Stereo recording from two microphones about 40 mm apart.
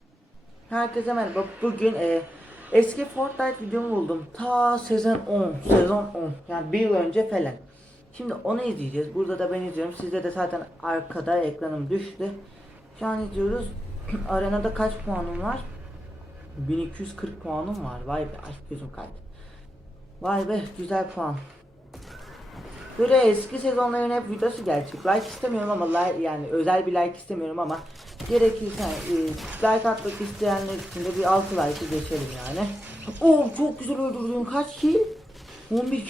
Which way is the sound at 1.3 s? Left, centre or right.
Right.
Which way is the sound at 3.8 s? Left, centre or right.
Right.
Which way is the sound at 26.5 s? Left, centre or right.
Left.